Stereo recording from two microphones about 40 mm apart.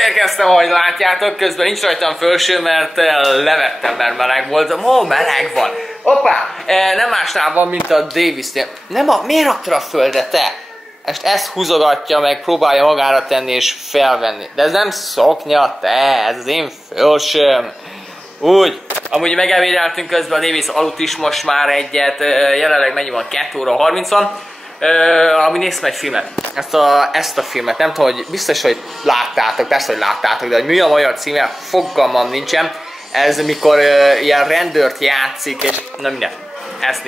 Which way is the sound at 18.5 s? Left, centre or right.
Centre.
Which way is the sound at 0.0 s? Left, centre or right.
Centre.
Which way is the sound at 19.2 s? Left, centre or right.
Centre.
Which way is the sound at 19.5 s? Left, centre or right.
Centre.